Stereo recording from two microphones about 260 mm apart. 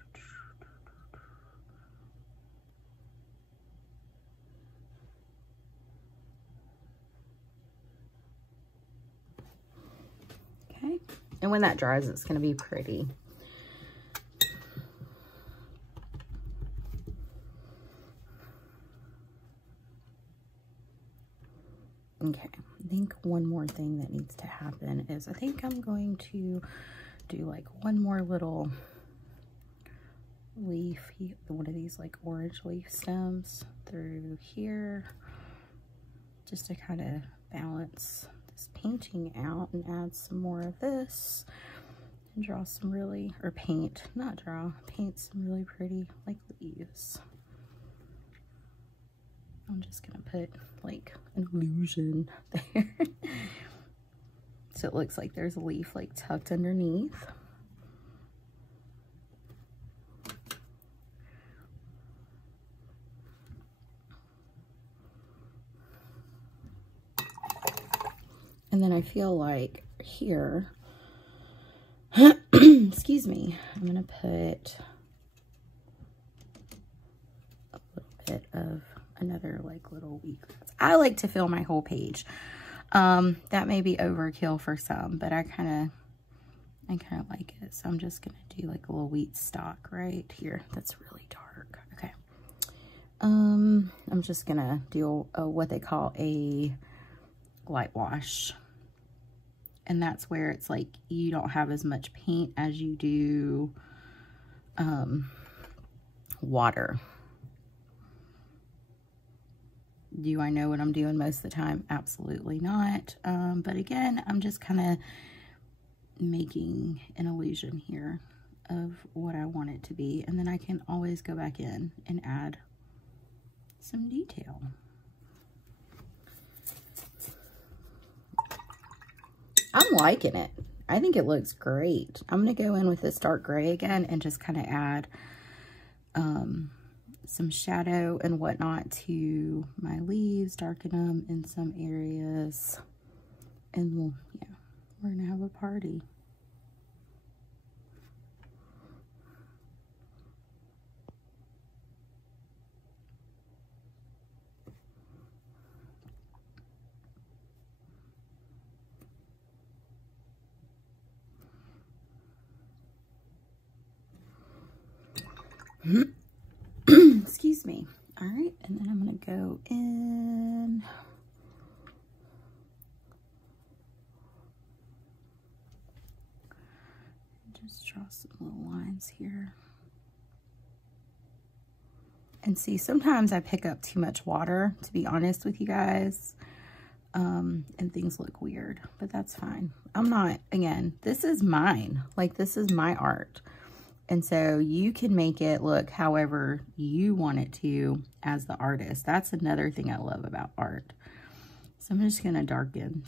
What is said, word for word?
Okay, and when that dries, it's going to be pretty. Okay, I think one more thing that needs to happen is I think I'm going to do like one more little leaf, one of these like orange leaf stems through here, just to kind of balance this painting out and add some more of this and draw some really, or paint, not draw, paint some really pretty like leaves. I'm just gonna put like an illusion there. So it looks like there's a leaf like tucked underneath. And then I feel like here, excuse me, I'm gonna put a little bit of another like little wheatgrass. I like to fill my whole page. Um, that may be overkill for some, but I kind of, I kind of like it. So I'm just going to do like a little wheat stalk right here. That's really dark. Okay. Um, I'm just going to do a, what they call a light wash. And that's where it's like, you don't have as much paint as you do, um, water. Do I know what I'm doing most of the time? Absolutely not. Um, but again, I'm just kind of making an illusion here of what I want it to be. And then I can always go back in and add some detail. I'm liking it. I think it looks great. I'm going to go in with this dark gray again and just kind of add um, some shadow and whatnot to my leaves, darken them in some areas, and we'll, yeah, we're gonna have a party. Excuse me. All right, and then I'm going to go in and just draw some little lines here. And see, sometimes I pick up too much water, to be honest with you guys, um, and things look weird, but that's fine. I'm not, again, this is mine. Like, this is my art. And so you can make it look however you want it to as the artist. That's another thing I love about art. So I'm just going to darken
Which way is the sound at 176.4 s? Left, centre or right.
Centre.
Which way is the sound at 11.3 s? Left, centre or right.
Centre.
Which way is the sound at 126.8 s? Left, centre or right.
Centre.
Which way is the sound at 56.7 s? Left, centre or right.
Centre.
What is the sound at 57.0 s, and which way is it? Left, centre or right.
Speech, centre.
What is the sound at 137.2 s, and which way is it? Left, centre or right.
Speech, centre.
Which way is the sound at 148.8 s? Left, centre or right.
Centre.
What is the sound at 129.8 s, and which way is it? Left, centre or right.
Speech, centre.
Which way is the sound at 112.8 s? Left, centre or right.
Centre.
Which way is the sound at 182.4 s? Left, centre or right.
Centre.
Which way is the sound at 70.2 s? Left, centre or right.
Centre.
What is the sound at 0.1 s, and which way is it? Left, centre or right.
Music, centre.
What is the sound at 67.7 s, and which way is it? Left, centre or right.
Water, centre.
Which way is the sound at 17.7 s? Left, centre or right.
Centre.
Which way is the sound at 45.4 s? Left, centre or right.
Centre.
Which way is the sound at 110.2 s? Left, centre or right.
Centre.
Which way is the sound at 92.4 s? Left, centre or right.
Centre.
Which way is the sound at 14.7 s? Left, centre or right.
Centre.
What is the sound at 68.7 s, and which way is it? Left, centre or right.
A woman's voice, centre.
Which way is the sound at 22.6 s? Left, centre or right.
Centre.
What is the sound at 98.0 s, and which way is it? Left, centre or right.
Speech, centre.